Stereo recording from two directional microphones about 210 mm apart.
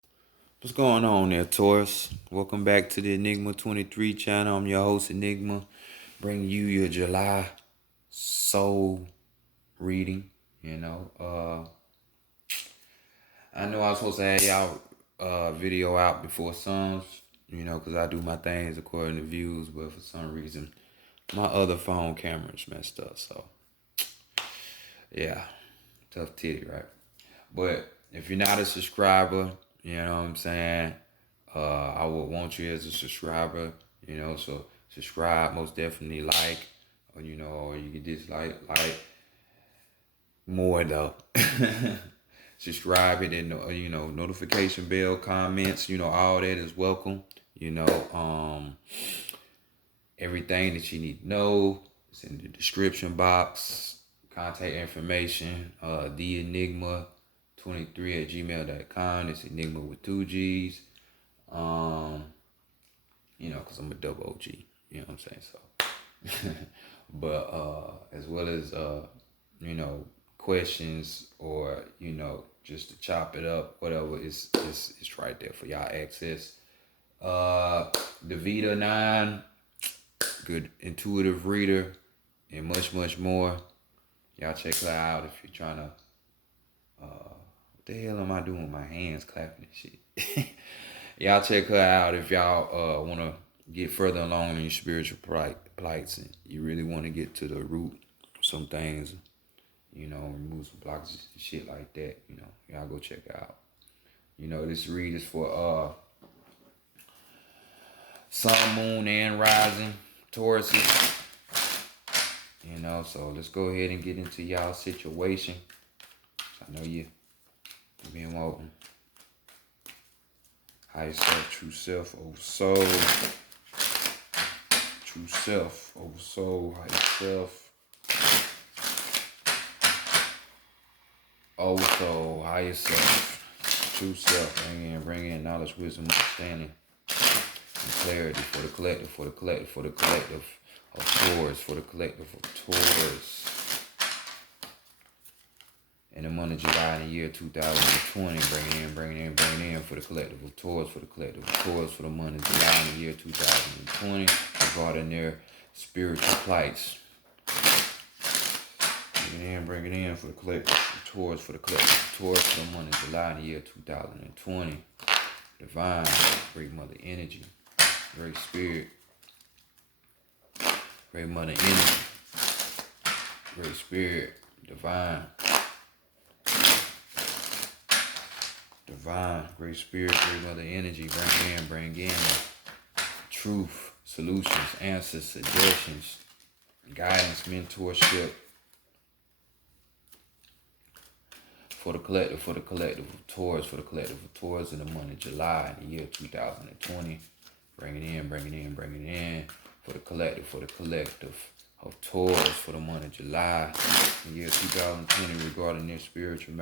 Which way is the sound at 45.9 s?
45° right (ahead or behind).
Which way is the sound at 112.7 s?
45° right (ahead or behind).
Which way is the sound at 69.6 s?
40° right (ahead or behind).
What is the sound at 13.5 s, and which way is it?
Speech, 45° right (ahead or behind).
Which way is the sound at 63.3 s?
45° right (ahead or behind).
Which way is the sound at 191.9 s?
45° right (ahead or behind).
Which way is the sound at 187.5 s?
45° right (ahead or behind).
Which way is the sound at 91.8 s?
40° right (ahead or behind).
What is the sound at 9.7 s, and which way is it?
Speech, 40° right (ahead or behind).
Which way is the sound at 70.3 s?
45° right (ahead or behind).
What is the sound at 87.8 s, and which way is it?
Speech, 45° right (ahead or behind).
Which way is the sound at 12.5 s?
45° right (ahead or behind).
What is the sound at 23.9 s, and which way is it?
Arrow, 40° right (ahead or behind).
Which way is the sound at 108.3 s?
40° right (ahead or behind).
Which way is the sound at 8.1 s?
45° right (ahead or behind).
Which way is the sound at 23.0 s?
40° right (ahead or behind).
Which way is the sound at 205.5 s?
45° right (ahead or behind).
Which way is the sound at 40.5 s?
40° right (ahead or behind).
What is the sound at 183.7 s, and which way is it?
Speech, 40° right (ahead or behind).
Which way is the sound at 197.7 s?
45° right (ahead or behind).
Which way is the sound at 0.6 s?
35° right (ahead or behind).